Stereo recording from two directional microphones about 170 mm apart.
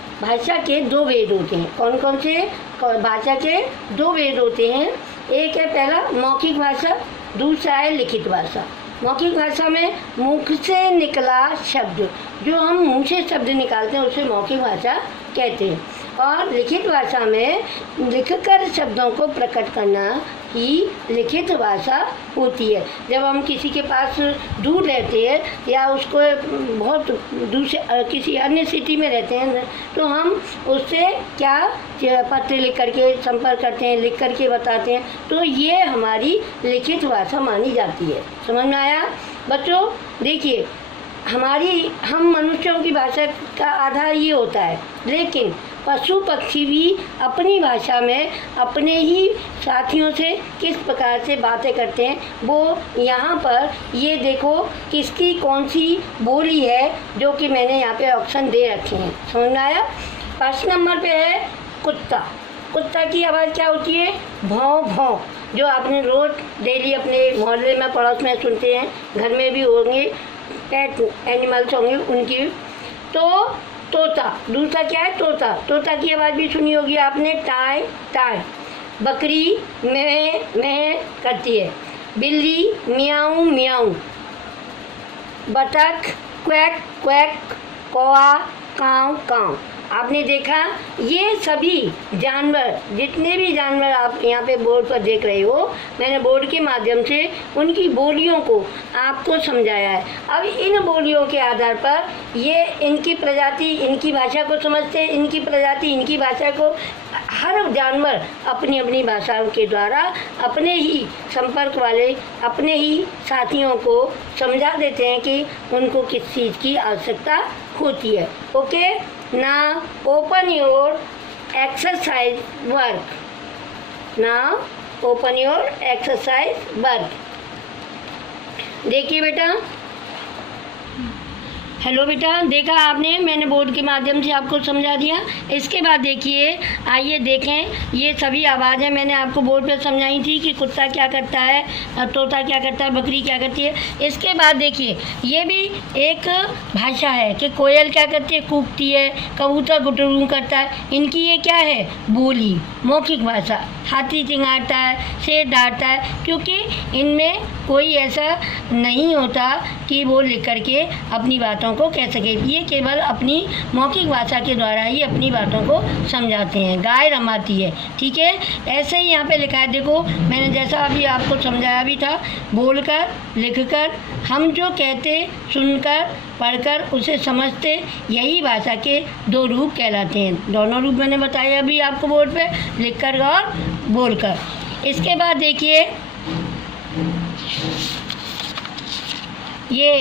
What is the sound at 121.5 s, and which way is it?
A woman's voice, 70° right (ahead or behind).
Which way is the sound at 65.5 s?
60° right (ahead or behind).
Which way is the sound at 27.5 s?
65° right (ahead or behind).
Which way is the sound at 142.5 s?
35° right (ahead or behind).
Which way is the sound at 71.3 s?
70° right (ahead or behind).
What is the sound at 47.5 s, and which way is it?
A woman's voice, 65° right (ahead or behind).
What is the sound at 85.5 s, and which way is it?
A woman's voice, 65° right (ahead or behind).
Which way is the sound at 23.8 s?
70° right (ahead or behind).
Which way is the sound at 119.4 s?
65° right (ahead or behind).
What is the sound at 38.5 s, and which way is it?
A woman's voice, 65° right (ahead or behind).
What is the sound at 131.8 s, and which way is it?
A woman's voice, 35° right (ahead or behind).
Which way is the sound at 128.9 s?
65° right (ahead or behind).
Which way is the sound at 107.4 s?
60° right (ahead or behind).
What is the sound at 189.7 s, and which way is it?
A woman's voice, 30° right (ahead or behind).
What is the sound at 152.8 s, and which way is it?
A woman's voice, 25° right (ahead or behind).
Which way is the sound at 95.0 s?
70° right (ahead or behind).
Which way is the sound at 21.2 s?
70° right (ahead or behind).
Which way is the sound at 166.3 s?
20° right (ahead or behind).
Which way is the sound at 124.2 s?
65° right (ahead or behind).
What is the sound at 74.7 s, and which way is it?
A woman's voice, 70° right (ahead or behind).